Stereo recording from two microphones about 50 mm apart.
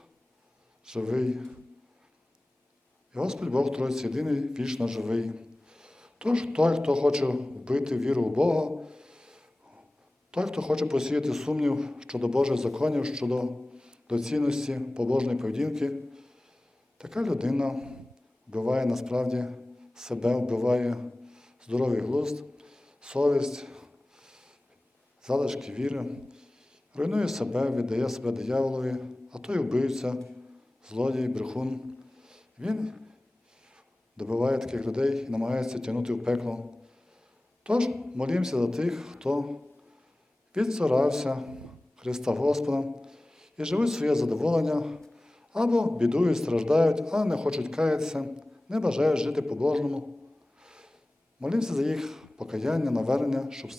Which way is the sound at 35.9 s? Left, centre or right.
Centre.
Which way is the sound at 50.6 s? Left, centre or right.
Centre.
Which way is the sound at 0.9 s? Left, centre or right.
Centre.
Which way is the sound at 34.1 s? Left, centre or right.
Centre.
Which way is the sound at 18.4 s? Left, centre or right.
Centre.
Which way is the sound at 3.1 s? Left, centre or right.
Centre.